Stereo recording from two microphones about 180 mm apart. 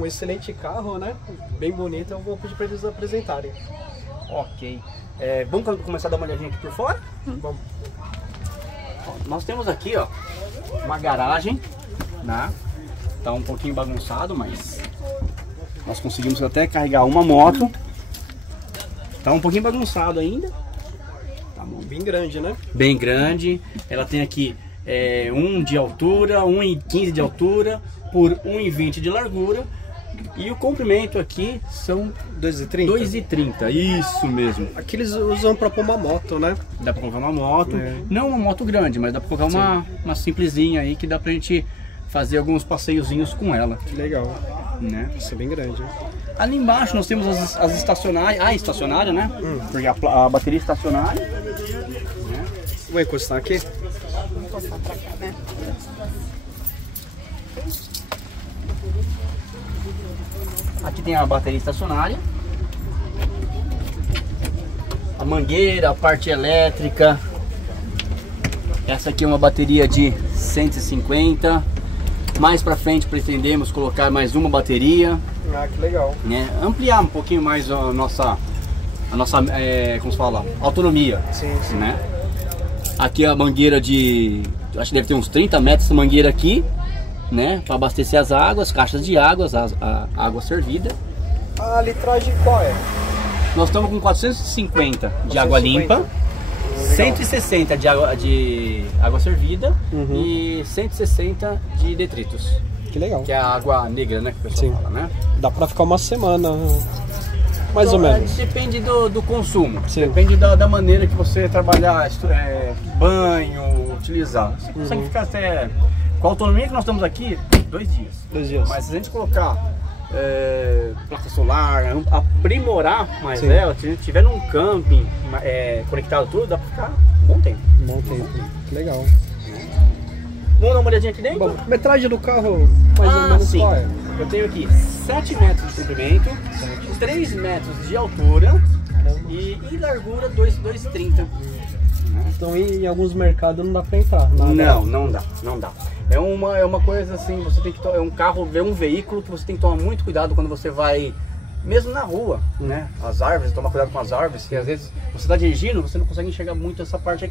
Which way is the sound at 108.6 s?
25° right (ahead or behind).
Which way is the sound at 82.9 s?
30° right (ahead or behind).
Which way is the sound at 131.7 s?
55° right (ahead or behind).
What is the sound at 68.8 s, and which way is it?
Speech, 30° right (ahead or behind).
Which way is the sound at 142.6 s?
55° right (ahead or behind).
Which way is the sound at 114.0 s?
20° right (ahead or behind).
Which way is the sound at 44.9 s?
50° left (ahead or behind).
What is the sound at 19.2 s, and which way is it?
Speech, 60° left (ahead or behind).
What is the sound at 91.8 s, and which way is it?
Speech, 15° left (ahead or behind).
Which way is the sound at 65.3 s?
25° right (ahead or behind).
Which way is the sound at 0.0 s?
25° left (ahead or behind).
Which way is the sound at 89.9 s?
25° right (ahead or behind).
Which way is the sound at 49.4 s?
45° left (ahead or behind).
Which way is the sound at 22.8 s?
65° left (ahead or behind).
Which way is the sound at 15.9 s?
35° left (ahead or behind).